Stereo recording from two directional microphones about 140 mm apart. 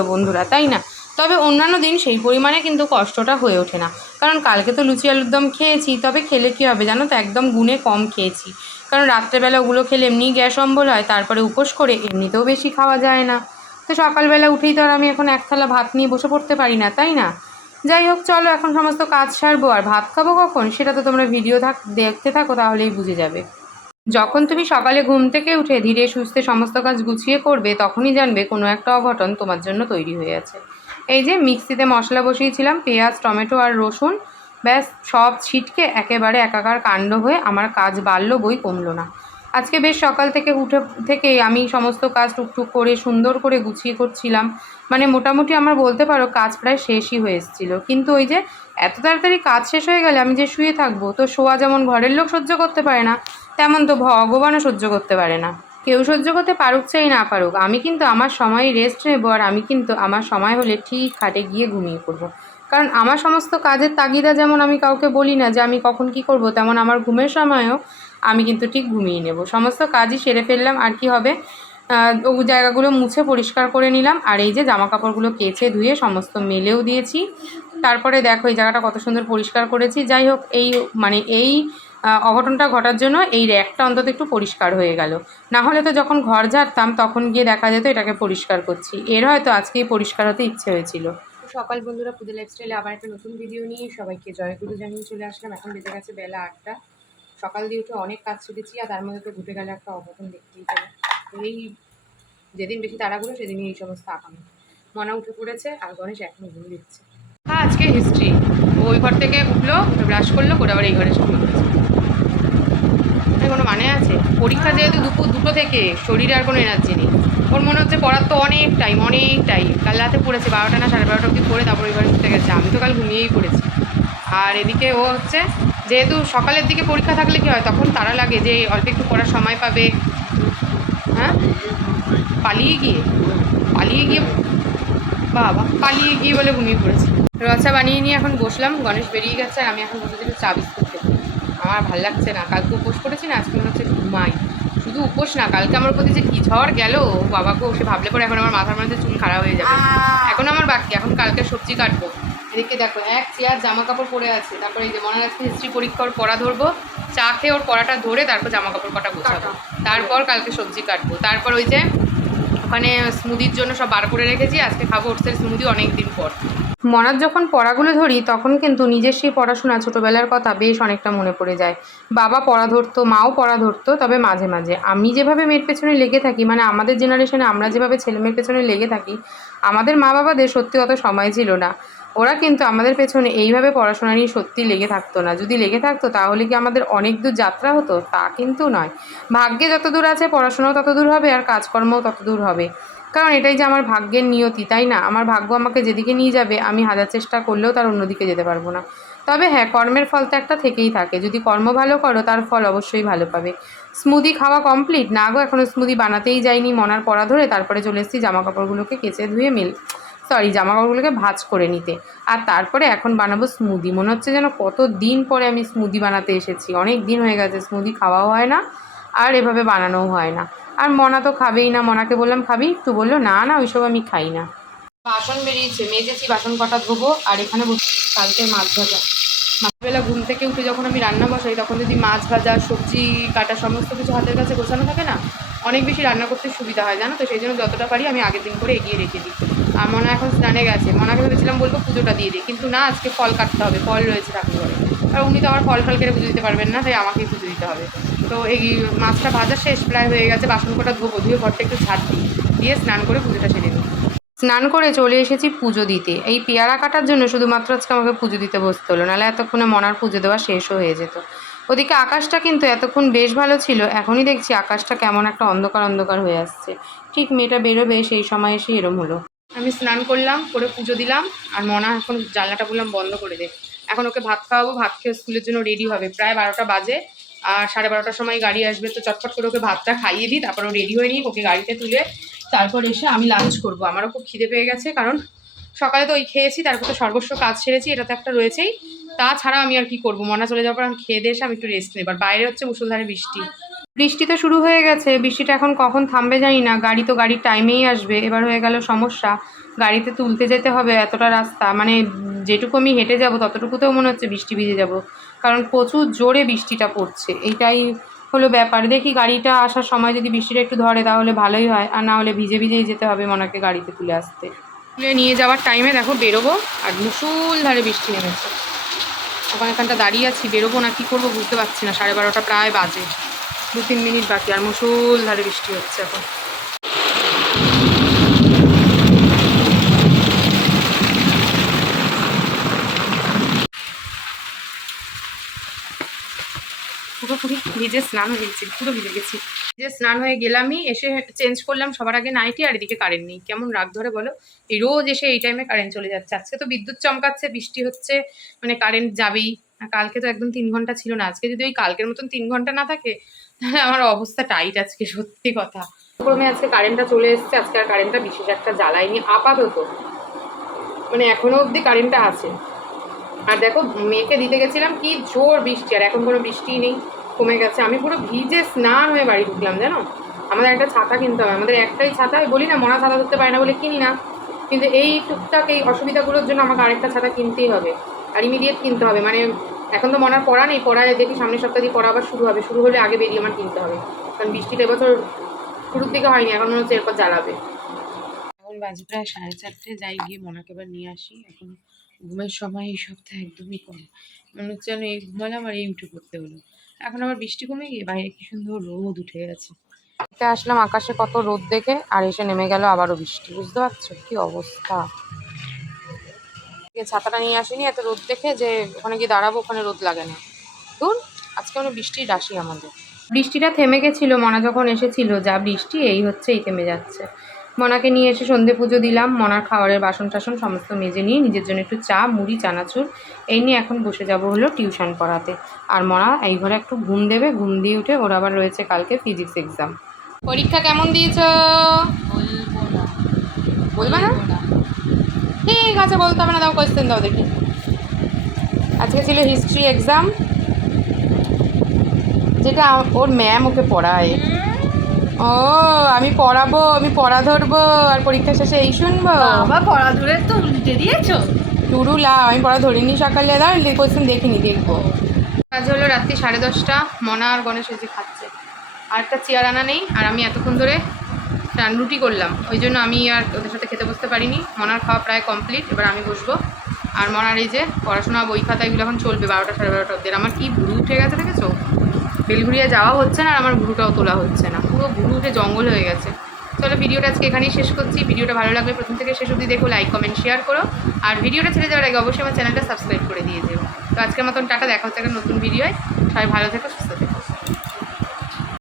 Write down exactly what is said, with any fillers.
বন্ধুরা, তাই না? তবে অন্যান্য দিন সেই পরিমাণে কিন্তু কষ্টটা হয়ে ওঠে না, কারণ কালকে তো লুচি আলুর দম খেয়েছি। তবে খেলে কী হবে জানো তো, একদম গুণে কম খেয়েছি, কারণ রাত্রেবেলা ওগুলো খেলে এমনি গ্যাস অম্বল হয়, তারপরে উপোস করে এমনিতেও বেশি খাওয়া যায় না। তো সকালবেলা উঠেই তো আর আমি এখন এক থালা ভাত নিয়ে বসে পড়তে পারি না, তাই না? যাই হোক, চলো এখন সমস্ত কাজ সারবো। আর ভাত খাবো কখন সেটা তো তোমরা ভিডিও থাক দেখতে থাকো, তাহলেই বুঝে যাবে। যখন তুমি সকালে ঘুম থেকে উঠে ধীরে সুস্থে সমস্ত কাজ গুছিয়ে করবে, তখনই জানবে কোনো একটা অঘটন তোমার জন্য তৈরি হয়ে আছে। এই যে মিক্সিতে মশলা বসিয়েছিলাম, পেঁয়াজ, টমেটো আর রসুন, ব্যাস সব ছিটকে একেবারে একাকার কাণ্ড হয়ে আমার কাজ বাড়লো বই কমলো না। আজকে বেশ সকাল থেকে উঠে থেকে আমি সমস্ত কাজ টুকটুক করে সুন্দর করে গুছিয়ে করছিলাম, মানে মোটামুটি আমার বলতে পারো কাজ প্রায় শেষই হয়ে এসেছিলো। কিন্তু ওই যে এত তাড়াতাড়ি কাজ শেষ হয়ে গেলে আমি যে শুয়ে থাকবো, তো শোয়া যেমন ঘরের লোক সহ্য করতে পারে না, তেমন তো ভগবানও সহ্য করতে পারে না। কেউ সহ্য করতে পারুক চাই না পারুক, আমি কিন্তু আমার সময় রেস্ট নেবো, আর আমি কিন্তু আমার সময় হলে ঠিক খাটে গিয়ে ঘুমিয়ে পড়বো। কারণ আমার সমস্ত কাজের তাগিদা যেমন আমি কাউকে বলি না যে আমি কখন কি করব, তেমন আমার ঘুমের সময়ও আমি কিন্তু ঠিক ঘুমিয়ে নেব। সমস্ত কাজই সেরে ফেললাম, আর কি হবে, ও জায়গাগুলো মুছে পরিষ্কার করে নিলাম। আর এই যে জামা কাপড়গুলো কেচে ধুয়ে সমস্ত মেলেও দিয়েছি। তারপরে দেখো এই জায়গাটা কত সুন্দর পরিষ্কার করেছি। যাই হোক, এই মানে এই অঘটনটা ঘটার জন্য এই র্যাকটা অন্তত একটু পরিষ্কার হয়ে গেল, না হলে তো যখন ঘর ঝাড়তাম তখন গিয়ে দেখা যেত এটাকে পরিষ্কার করছি। এর হয়তো আজকেই পরিষ্কার হতে ইচ্ছে হয়েছিল। সকাল বন্ধুরা, পুজো লাইফস্টাইলে আবার একটা নতুন ভিডিও নিয়ে সবাইকে জয়গুরু জানিয়ে চলে আসলাম। এখন বেজে গেছে বেলা আটটা। সকাল দিয়ে উঠে অনেক কাজ শিখেছি, আর তার মধ্যে তো ঘুটে গেলে একটা অঘটন দেখতেই পাবে। এই যেদিন বেশি তাড়াগুলো সেদিনই এই সমস্ত আকাম। মনা উঠে পড়েছে আর গণেশ এখনও ঘুম দিচ্ছে। হ্যাঁ, আজকে হিস্ট্রি। ওই ঘর থেকে উঠলো, ব্রাশ করলো, করে আবার এই ঘরে শুরু করেছে। কোনো মানে আছে? পরীক্ষা যেহেতু দুপুর দুটো থেকে, শরীরে আর কোনো এনার্জি নেই। ওর মনে হচ্ছে পড়ার তো অনেক টাইম অনেক টাইম কাল রাতে পড়েছে বারোটা না সাড়ে বারোটা অবধি পড়ে তারপর ওই ঘরে শুতে গেছে। আমি তো কাল ঘুমিয়েই পড়েছি। আর এদিকে ও হচ্ছে যেহেতু সকালের দিকে পরীক্ষা থাকলে কী হয়, তখন তারা লাগে যে অল্প একটু পড়ার সময় পাবে। হ্যাঁ, পালিয়ে গিয়ে পালিয়ে গিয়ে বাবা পালিয়ে গিয়ে বলে ঘুমিয়ে পড়েছি। রচা বানিয়ে নিয়ে এখন বসলাম। গণেশ বেরিয়ে গেছে আর আমি এখন বসেছিলাম চা বিস্কুট খেতে। আমার ভালো লাগছে না, কালকে উপোস করেছি না, আজকে মনে হচ্ছে ঘুমাই। শুধু উপোস না, কালকে আমার প্রতি যে কী ঝড় গেল বাবাকেও সে ভাবলে পরে এখন আমার মাথার মধ্যে চুল খারাপ হয়ে যাবে। এখন আমার বাকি, এখন কালকে সবজি কাটবো। এদিকে দেখো এক চেয়ার জামা কাপড় পরে আছে। তারপরে এই যে মনে রাখছি হিস্ট্রি পরীক্ষা ওর পড়া ধরবো, চা খেয়ে ওর পড়াটা ধরে তারপর জামা কাপড় কটা গোছাবো, তারপর কালকে সবজি কাটবো। তারপর ওই যে ওখানে স্মুদির জন্য সব বার করে রেখেছি, আজকে খাবো ওটসের স্মুদি অনেক দিন পর। মনার যখন পড়াগুলো ধরি তখন কিন্তু নিজের সেই পড়াশোনা ছোটোবেলার কথা বেশ অনেকটা মনে পড়ে যায়। বাবা পড়া ধরতো, মাও পড়া ধরতো, তবে মাঝে মাঝে আমি যেভাবে মেয়ের পেছনে লেগে থাকি, মানে আমাদের জেনারেশনে আমরা যেভাবে ছেলে মেয়ের পেছনে লেগে থাকি, আমাদের মা বাবাদের সত্যি অত সময় ছিল না। ওরা কিন্তু আমাদের পেছনে এইভাবে পড়াশোনা নিয়ে সত্যি লেগে থাকতো না। যদি লেগে থাকতো তাহলে কি আমাদের অনেক দূর যাত্রা হতো? তা কিন্তু নয়। ভাগ্যে যত দূর আছে পড়াশোনাও তত দূর হবে, আর কাজকর্মও তত দূর হবে। কারণ এটাই যে আমার ভাগ্যের নিয়তি, তাই না? আমার ভাগ্য আমাকে যেদিকে নিয়ে যাবে আমি হাজার চেষ্টা করলেও তার অন্যদিকে যেতে পারবো না। তবে হ্যাঁ, কর্মের ফল তো একটা থেকেই থাকে। যদি কর্ম ভালো করো তার ফল অবশ্যই ভালো পাবে। স্মুদি খাওয়া কমপ্লিট না গো, এখনও স্মুদি বানাতেই যাইনি। মনার পড়া ধরে তারপরে চলে এসেছি জামা কাপড়গুলোকে কেচে ধুয়ে মিল সরি জামা কাপড়গুলোকে ভাঁজ করে নিতে। আর তারপরে এখন বানাবো স্মুদি। মনে হচ্ছে যেন কত দিন পরে আমি স্মুদি বানাতে এসেছি। অনেক দিন হয়ে গেছে স্মুদি খাওয়াও হয় না আর এভাবে বানানোও হয় না। আর মনা তো খাবেই না। মনাকে বললাম খাবি একটু, বললো না না ওইসব আমি খাই না। বাসন বেরিয়েছে, মেজেছি, বাসন কটা ধোবো। আর এখানে কালকে মাছ ভাজা। মাছবেলা ঘুম থেকে উঠে যখন আমি রান্না বসাই তখন যদি মাছ ভাজা সবজি কাটা সমস্ত কিছু হাতের কাছে গোছানো থাকে না, অনেক বেশি রান্না করতে সুবিধা হয়, জানো তো। সেই জন্য যতটা পারি আমি আগের দিন করে এগিয়ে রেখে দিই। আর মনা এখন স্নানে গেছে। মনাকে ভেবেছিলাম বলবো পুজোটা দিয়ে দিই, কিন্তু না, আজকে ফল কাটতে হবে, ফল রয়েছে ঠাকুরঘরে। আর উনি তো আমার ফল ফল কেটে পুজো দিতে পারবেন না, তাই আমাকেই পুজো দিতে হবে। তো এই মাছটা ভাজা শেষ প্রায় হয়ে গেছে। বাসন কটা ধোবো, ধুয়ে ঘরটা একটু ঝাড় দিই, দিয়ে স্নান করে পুজোটা সেরে দিই। স্নান করে চলে এসেছি পুজো দিতে। এই পেয়ারা কাটার জন্য শুধুমাত্র আজকে আমাকে পুজো দিতে বসতে হলো, নাহলে এতক্ষণে মনার পুজো দেওয়া শেষও হয়ে যেত। ওদিকে আকাশটা কিন্তু এতক্ষণ বেশ ভালো ছিল, এখনই দেখছি আকাশটা কেমন একটা অন্ধকার অন্ধকার হয়ে আসছে। ঠিক মেয়েটা বেরোবে সেই সময় এসে এরম হলো। আমি স্নান করলাম, করে পুজো দিলাম, আর মনা এখন জানলাটা বললাম বন্ধ করে দে। এখন ওকে ভাত খাওয়াবো, ভাত খেয়ে স্কুলের জন্য রেডি হবে। প্রায় বারোটা বাজে, আর সাড়ে বারোটার সময় গাড়ি আসবে, তো চটপট করে ওকে ভাতটা খাইয়ে দিই, তারপর ও রেডি হয়ে নিই, ওকে গাড়িতে তুলে তারপর এসে আমি লাঞ্চ করব। আমারও খুব খিদে পেয়ে গেছে, কারণ সকালে তো ওই খেয়েছি, তারপর তো সর্বস্ব কাজ সেরেছি, এটা তো একটা রয়েছেই। তাছাড়া আমি আর কি করবো, মনা চলে যাওয়ার পর আমি খেয়ে দিয়ে এসে আমি একটু রেস্ট নেবার। বাইরে হচ্ছে মুষলধারে বৃষ্টি, বৃষ্টি তো শুরু হয়ে গেছে। বৃষ্টিটা এখন কখন থামবে জানি না। গাড়ি তো গাড়ির টাইমেই আসবে। এবার হয়ে গেল সমস্যা, গাড়িতে তুলতে যেতে হবে এতটা রাস্তা, মানে যেটুকু আমি হেঁটে যাব ততটুকুতেও মনে হচ্ছে বৃষ্টি ভিজে যাব, কারণ প্রচুর জোরে বৃষ্টিটা পড়ছে। এইটাই হলো ব্যাপার। দেখি গাড়িটা আসার সময় যদি বৃষ্টিটা একটু ধরে তাহলে ভালোই হয়, আর না হলে ভিজে ভিজেই যেতে হবে মনাকে গাড়িতে তুলে আসতে। তুলে নিয়ে যাওয়ার টাইমে দেখো বেরোবো, আর মুষলধারে বৃষ্টি নেমেছে। ওখানে এখানটা দাঁড়িয়ে আছি, বেরোবো না কি করবো বুঝতে পারছি না। সাড়ে বারোটা প্রায় বাজে, দু তিন মিনিট বাকি, আর মুষলধারে বৃষ্টি হচ্ছে এখন। পুরোপুরি ভিজে স্নান হয়ে গেছি, পুরো ভিজে গেছি। ভিজে স্নান হয়ে গেলামই, এসে চেঞ্জ করলাম সবার আগে নাইটি, আর এদিকে কারেন্ট নেই। কেমন রাগ ধরে বলো, এই রোজ এসে এই টাইমে কারেন্ট চলে যাচ্ছে। আজকে তো বিদ্যুৎ চমকাচ্ছে, বৃষ্টি হচ্ছে, মানে কারেন্ট যাবেই। কালকে তো একদম তিন ঘন্টা ছিল না, আজকে যদি ওই কালকের মতন তিন ঘন্টা না থাকে তাহলে আমার অবস্থা টাইট আজকে, সত্যি কথা। ক্রমে আজকে কারেন্টটা চলে এসছে, আজকে আর কারেন্টটা বিশেষ একটা জ্বালায়নি আপাতত, মানে এখনো অবধি কারেন্টটা আছে। আর দেখো মেয়েকে দিতে গেছিলাম, কি জোর বৃষ্টি, আর এখন কোনো বৃষ্টিই নেই, কমে গেছে। আমি পুরো ভিজে স্নান হয়ে বাড়ি ঢুকলাম জানো। আমাদের একটা ছাতা কিনতে হবে, আমাদের একটাই ছাতা, বলি না মনা ছাতা ধরতে পারে না বলে কিনি না, কিন্তু এই টুকটাক এই অসুবিধাগুলোর জন্য আমাকে আরেকটা ছাতা কিনতেই হবে, আর ইমিডিয়েট কিনতে হবে। মানে এখন তো মনার পড়া নেই, পড়ায় দেখি সামনের সপ্তাহ দিয়ে পড়া আবার শুরু হবে, শুরু হলে আগে বেরিয়ে আমার কিনতে হবে, কারণ বৃষ্টিটা এবছর শুরুর দিকে হয়নি, এখন মনে হচ্ছে এরপর জ্বালাবে। এখন বাজে প্রায় সাড়ে চারটে, যাই গিয়ে মনাকে এবার নিয়ে আসি। এখন ঘুমের সময় এই সপ্তাহে একদমই কম, মনে হচ্ছে যেন এই ঘুমালাম আর এই উঠে পড়তে হলো। এখন আবার বৃষ্টি কমে গিয়ে বাইরে কি সুন্দর রোদ উঠে গেছে। এটা আসলাম আকাশে কত রোদ দেখে, আর এসে নেমে গেল আবারও বৃষ্টি, বুঝতে পারছো কি অবস্থা। ছাতাটা নিয়ে আসিনি এত রোদ দেখে, যে ওখানে গিয়ে দাঁড়াবো, ওখানে রোদ লাগে না। দূর, আজকে মানে বৃষ্টির রাশি আমাদের। বৃষ্টিটা থেমে গেছিলো মনা যখন এসেছিল, যা বৃষ্টি এই হচ্ছে এই থেমে যাচ্ছে। মনাকে নিয়ে এসে সন্ধে পুজো দিলাম, মনার খাবারের বাসন টাসন সমস্ত মেজে নিয়ে নিজের জন্য একটু চা মুড়ি চানাচুর এই নিয়ে এখন বসে যাব হলো টিউশন পড়াতে। আর মনা এই ঘরে একটু ঘুম দেবে, ঘুম দিয়ে উঠে ওর আবার রয়েছে কালকে ফিজিক্স এক্সাম। পরীক্ষা কেমন দিয়েছ? বলবে না? ঠিক আছে, বলতে হবে না, দাও কোয়েশ্চেন দাও দেখি। আজকে ছিল হিস্ট্রি এক্সাম, যেটা ওর ম্যাম ওকে পড়ায়। ও আমি পড়াবো, আমি পড়া ধরবো, আর পরীক্ষা শেষে এই শুনবো। বাবা পড়া ধরে তো উল্টে দিয়েছো। টুরুলা, আমি পড়া ধরিনি সকালে, দাও কোয়েশ্চেন দেখিনি, দেখবো। কাজ হলো রাত্রি সাড়ে দশটা, মনা আর গণেশ এসে খাচ্ছে, আর একটা চেয়ার আনা নেই, আর আমি এতক্ষণ ধরে রুটি করলাম, ওই জন্য আমি আর ওদের সাথে খেতে বসতে পারিনি। মনার খাওয়া প্রায় কমপ্লিট, এবার আমি বসবো। আর মনার এই যে পড়াশোনা বই খাতা এগুলো এখন চলবে বারোটা সাড়ে বারোটা অব্দি। আমার কি ভুরু উঠে গেছে দেখেছো, বেলঘুরিয়া যাওয়া হচ্ছে না, আর আমার ভুরুটাও তোলা হচ্ছে না, পুরো ভুরু উঠে জঙ্গল হয়ে গেছে। চলো ভিডিওটা আজকে এখানেই শেষ করছি। ভিডিওটা ভালো লাগলে প্রথম থেকে শেষ অবধি দেখো, লাইক কমেন্ট শেয়ার করো, আর ভিডিওটা ছেড়ে যাওয়ার আগে অবশ্যই আমার চ্যানেলটা সাবস্ক্রাইব করে দিয়ে দেবো। তো আজকের মতন টাটা, দেখা হচ্ছে একটা নতুন ভিডিওয়। সবাই ভালো থেকো, সুস্থ থেকো।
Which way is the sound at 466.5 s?
5° right (ahead or behind).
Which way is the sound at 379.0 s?
15° right (ahead or behind).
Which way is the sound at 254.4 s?
15° left (ahead or behind).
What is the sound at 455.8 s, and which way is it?
Speech, 10° right (ahead or behind).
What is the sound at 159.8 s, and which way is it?
Speech, 5° right (ahead or behind).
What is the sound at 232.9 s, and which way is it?
Speech, 10° right (ahead or behind).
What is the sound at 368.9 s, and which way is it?
A woman's voice, 15° right (ahead or behind).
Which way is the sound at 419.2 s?
Centre (ahead or behind).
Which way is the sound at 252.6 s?
15° right (ahead or behind).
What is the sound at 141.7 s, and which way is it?
Speech, 5° right (ahead or behind).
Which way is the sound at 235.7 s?
10° right (ahead or behind).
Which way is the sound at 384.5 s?
15° right (ahead or behind).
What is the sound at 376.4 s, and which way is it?
A woman's voice, 15° right (ahead or behind).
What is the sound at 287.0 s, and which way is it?
Speech, 5° right (ahead or behind).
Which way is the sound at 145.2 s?
5° right (ahead or behind).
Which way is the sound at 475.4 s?
5° right (ahead or behind).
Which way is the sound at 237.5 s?
10° right (ahead or behind).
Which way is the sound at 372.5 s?
15° right (ahead or behind).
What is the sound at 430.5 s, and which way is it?
Speech, 5° right (ahead or behind).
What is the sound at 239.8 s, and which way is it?
Speech, 10° right (ahead or behind).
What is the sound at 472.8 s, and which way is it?
Speech, 20° right (ahead or behind).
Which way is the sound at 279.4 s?
5° right (ahead or behind).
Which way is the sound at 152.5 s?
30° left (ahead or behind).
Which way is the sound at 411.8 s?
5° right (ahead or behind).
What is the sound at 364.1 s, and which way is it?
A woman's voice, 15° right (ahead or behind).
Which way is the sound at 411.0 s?
Centre (ahead or behind).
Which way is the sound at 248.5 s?
10° right (ahead or behind).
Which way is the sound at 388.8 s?
Centre (ahead or behind).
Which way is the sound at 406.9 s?
15° right (ahead or behind).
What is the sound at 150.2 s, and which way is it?
Speech, 5° right (ahead or behind).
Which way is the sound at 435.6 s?
5° right (ahead or behind).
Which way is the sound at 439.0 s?
15° right (ahead or behind).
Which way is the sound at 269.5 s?
15° right (ahead or behind).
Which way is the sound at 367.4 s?
15° right (ahead or behind).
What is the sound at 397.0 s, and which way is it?
Speech, 5° right (ahead or behind).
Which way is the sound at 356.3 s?
15° right (ahead or behind).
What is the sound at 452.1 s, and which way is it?
Speech, 15° right (ahead or behind).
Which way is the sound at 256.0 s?
20° left (ahead or behind).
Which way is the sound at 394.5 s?
5° right (ahead or behind).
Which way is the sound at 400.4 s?
5° right (ahead or behind).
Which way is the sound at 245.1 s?
10° right (ahead or behind).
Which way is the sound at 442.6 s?
20° right (ahead or behind).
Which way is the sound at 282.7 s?
35° right (ahead or behind).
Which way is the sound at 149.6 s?
25° right (ahead or behind).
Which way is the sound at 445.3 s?
15° right (ahead or behind).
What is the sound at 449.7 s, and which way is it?
A woman's voice, centre (ahead or behind).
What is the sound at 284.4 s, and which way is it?
Speech, 15° right (ahead or behind).